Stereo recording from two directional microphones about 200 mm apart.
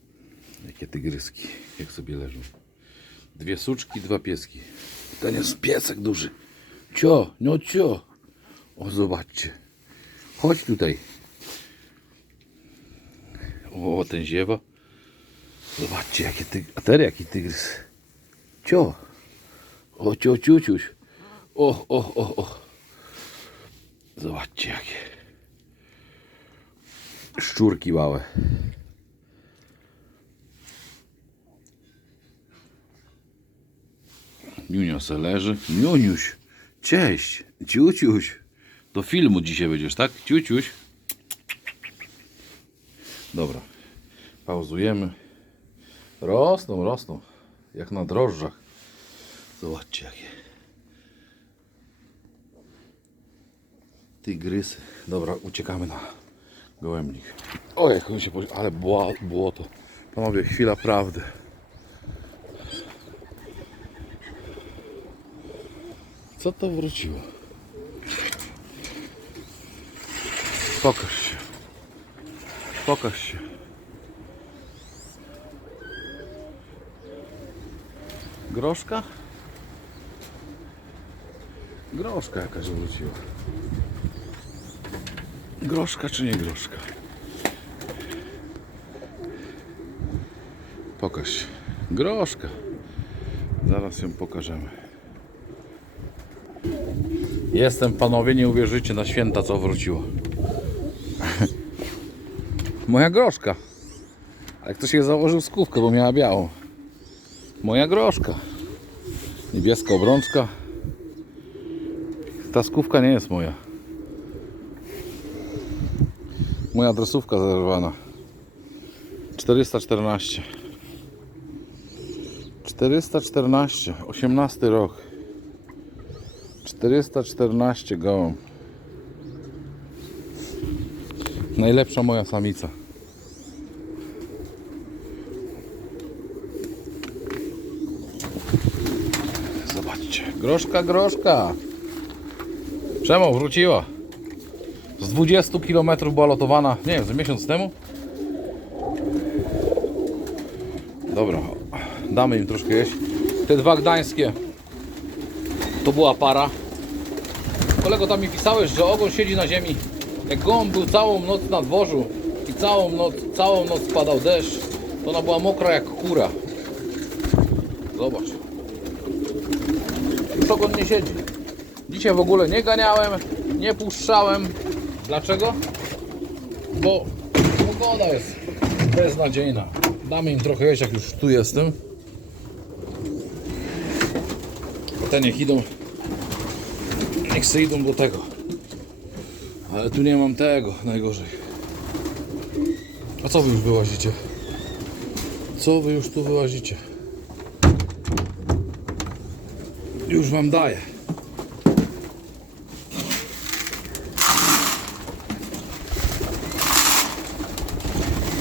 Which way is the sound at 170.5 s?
10° right (ahead or behind).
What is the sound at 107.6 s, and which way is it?
Speech, 5° left (ahead or behind).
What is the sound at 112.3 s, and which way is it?
Speech, 10° left (ahead or behind).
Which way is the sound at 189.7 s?
60° right (ahead or behind).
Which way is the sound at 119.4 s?
Centre (ahead or behind).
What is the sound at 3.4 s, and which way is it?
Speech, 10° left (ahead or behind).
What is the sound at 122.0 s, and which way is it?
Speech, 15° left (ahead or behind).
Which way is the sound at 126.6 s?
5° left (ahead or behind).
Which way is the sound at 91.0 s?
5° left (ahead or behind).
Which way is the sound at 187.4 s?
45° right (ahead or behind).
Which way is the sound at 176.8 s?
50° right (ahead or behind).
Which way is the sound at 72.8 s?
5° left (ahead or behind).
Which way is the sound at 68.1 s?
40° left (ahead or behind).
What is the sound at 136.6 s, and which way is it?
Bird, 45° left (ahead or behind).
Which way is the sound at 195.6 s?
50° right (ahead or behind).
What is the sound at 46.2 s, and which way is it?
Speech, 5° left (ahead or behind).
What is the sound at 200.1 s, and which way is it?
Speech, 55° right (ahead or behind).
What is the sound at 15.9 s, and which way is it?
Speech, 10° left (ahead or behind).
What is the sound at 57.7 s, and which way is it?
Speech, 20° left (ahead or behind).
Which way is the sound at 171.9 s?
5° left (ahead or behind).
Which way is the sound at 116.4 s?
15° left (ahead or behind).